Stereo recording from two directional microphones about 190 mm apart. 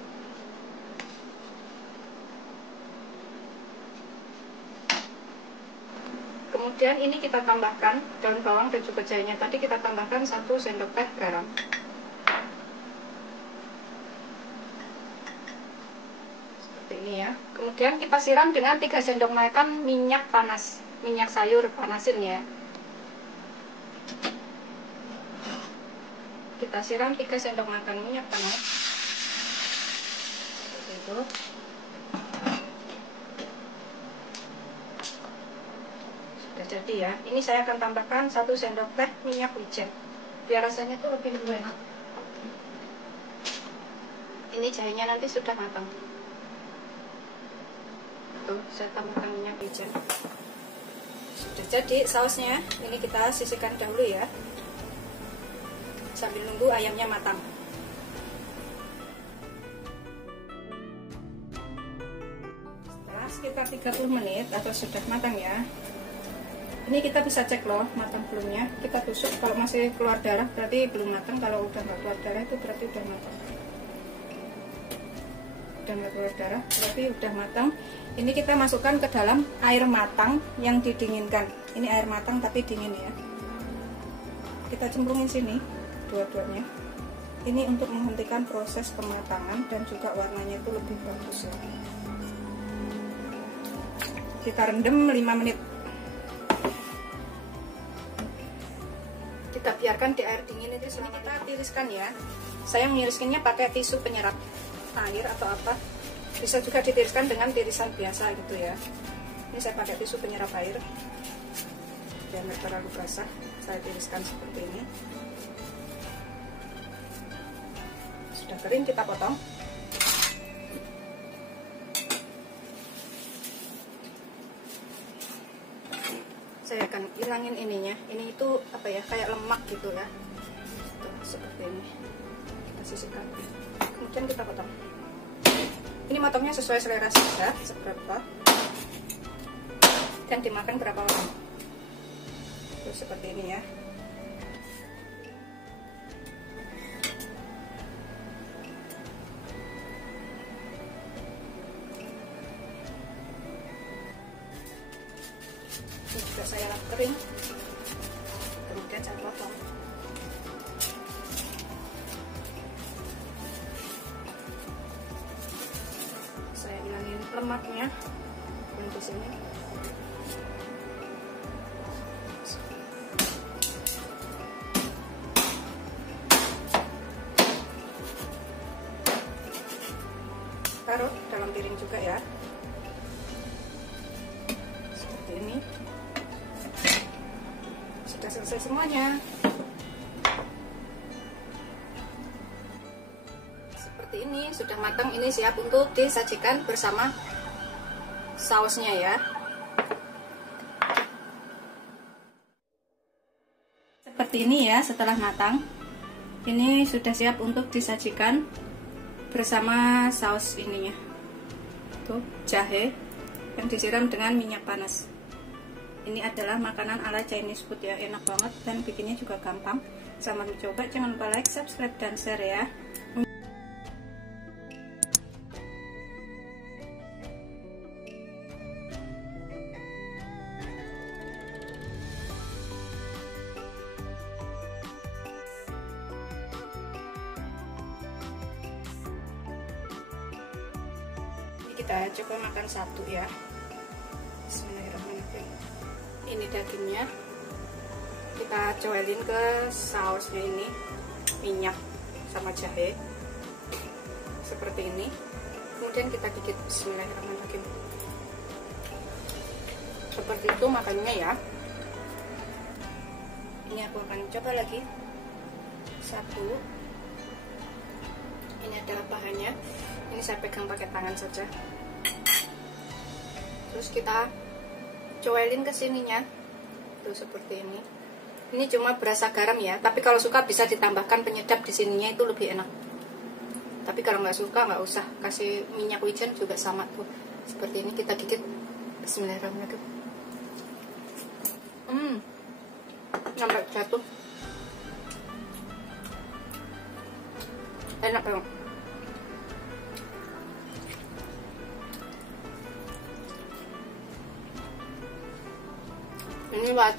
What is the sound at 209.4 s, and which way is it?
Speech, 15° right (ahead or behind).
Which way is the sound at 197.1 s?
Centre (ahead or behind).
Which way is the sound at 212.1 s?
10° right (ahead or behind).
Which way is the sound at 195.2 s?
20° right (ahead or behind).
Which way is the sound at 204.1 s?
15° right (ahead or behind).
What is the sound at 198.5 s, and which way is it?
A woman's voice, 20° right (ahead or behind).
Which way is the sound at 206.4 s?
15° right (ahead or behind).